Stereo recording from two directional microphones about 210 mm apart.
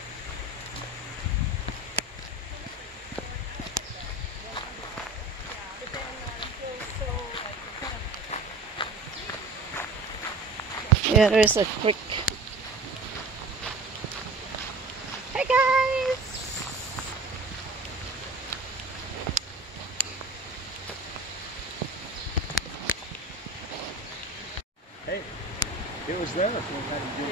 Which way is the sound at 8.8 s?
25° left (ahead or behind).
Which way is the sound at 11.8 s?
25° right (ahead or behind).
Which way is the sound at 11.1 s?
5° right (ahead or behind).